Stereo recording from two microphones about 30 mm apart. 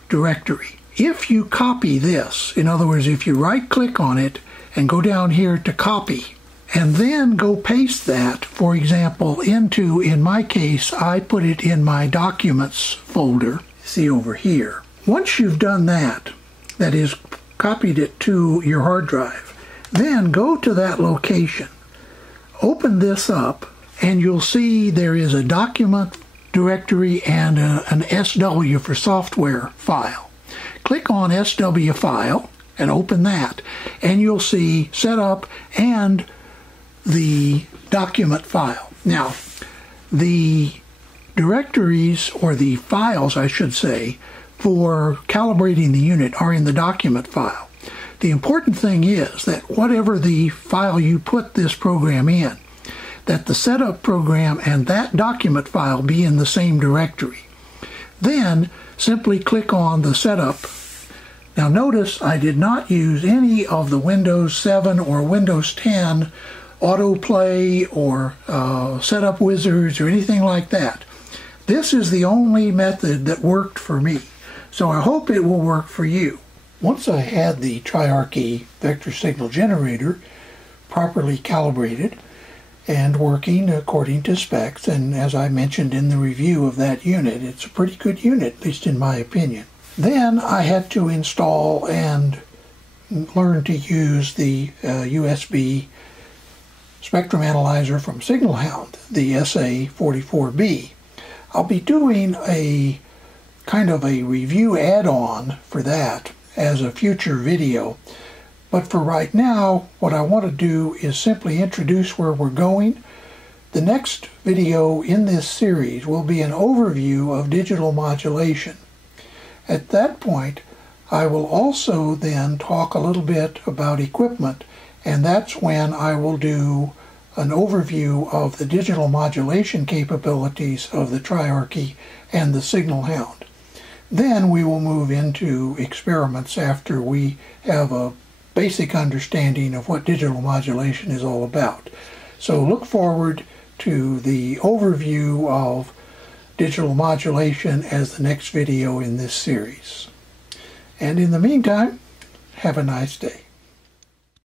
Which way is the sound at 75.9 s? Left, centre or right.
Centre.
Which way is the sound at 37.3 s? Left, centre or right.
Left.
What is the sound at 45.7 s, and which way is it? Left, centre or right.
Speech, left.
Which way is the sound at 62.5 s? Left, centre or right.
Left.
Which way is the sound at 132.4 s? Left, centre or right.
Centre.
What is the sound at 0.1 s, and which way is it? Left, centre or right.
Speech, left.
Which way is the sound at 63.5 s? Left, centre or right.
Centre.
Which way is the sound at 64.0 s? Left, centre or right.
Left.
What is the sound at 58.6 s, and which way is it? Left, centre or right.
Speech, left.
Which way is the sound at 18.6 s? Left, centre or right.
Left.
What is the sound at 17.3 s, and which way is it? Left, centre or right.
Speech, left.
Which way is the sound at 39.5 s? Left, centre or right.
Left.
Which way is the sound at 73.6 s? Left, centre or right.
Centre.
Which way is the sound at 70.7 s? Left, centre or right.
Left.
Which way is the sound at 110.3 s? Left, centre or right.
Centre.